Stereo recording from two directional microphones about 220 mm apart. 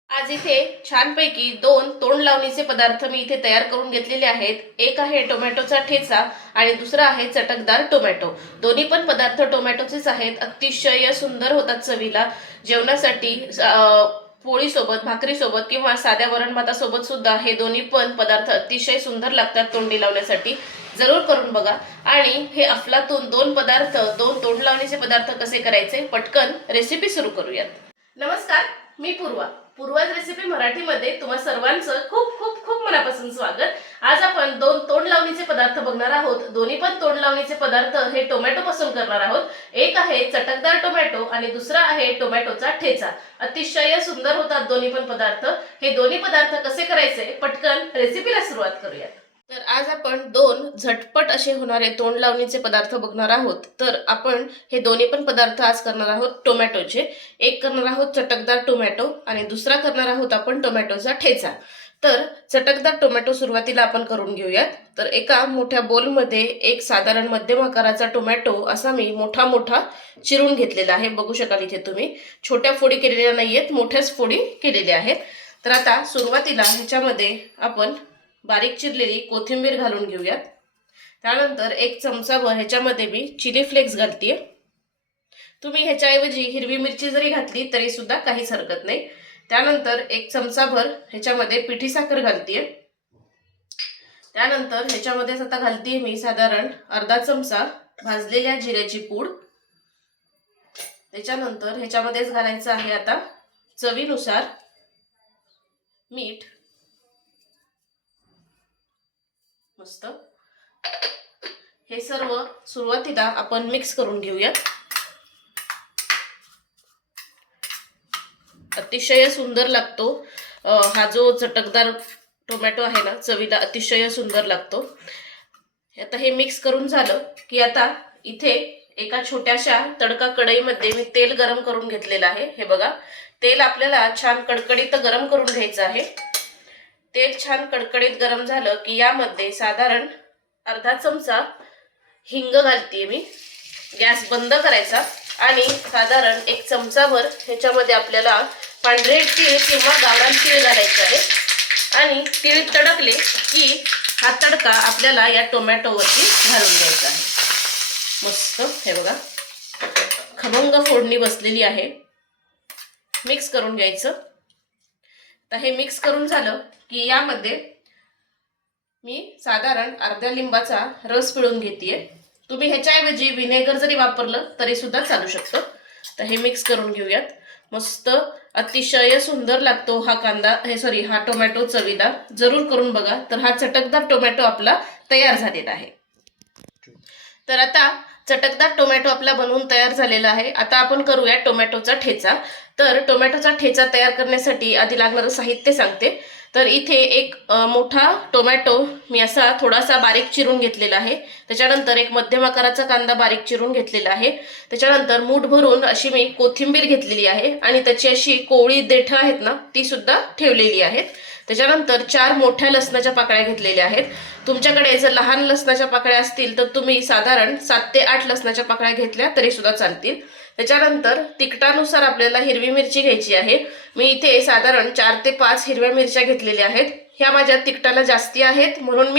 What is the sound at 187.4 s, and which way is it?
A woman's voice, 45° left (ahead or behind).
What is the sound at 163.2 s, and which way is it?
A woman's voice, 50° left (ahead or behind).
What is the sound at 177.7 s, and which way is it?
A woman's voice, 50° left (ahead or behind).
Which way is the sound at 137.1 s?
55° left (ahead or behind).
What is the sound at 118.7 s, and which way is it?
A woman's voice, 50° left (ahead or behind).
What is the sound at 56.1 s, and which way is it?
A woman's voice, 55° left (ahead or behind).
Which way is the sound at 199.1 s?
55° left (ahead or behind).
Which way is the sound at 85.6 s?
50° left (ahead or behind).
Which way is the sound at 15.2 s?
40° left (ahead or behind).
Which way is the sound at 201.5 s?
55° left (ahead or behind).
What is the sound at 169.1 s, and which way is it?
A woman's voice, 55° left (ahead or behind).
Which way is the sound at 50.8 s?
50° left (ahead or behind).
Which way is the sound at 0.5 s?
40° left (ahead or behind).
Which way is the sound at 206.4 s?
50° left (ahead or behind).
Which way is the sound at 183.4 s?
50° left (ahead or behind).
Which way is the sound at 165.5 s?
50° left (ahead or behind).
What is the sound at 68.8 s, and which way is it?
A woman's voice, 50° left (ahead or behind).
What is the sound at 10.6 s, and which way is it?
A woman's voice, 40° left (ahead or behind).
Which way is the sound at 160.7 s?
55° left (ahead or behind).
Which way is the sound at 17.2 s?
40° left (ahead or behind).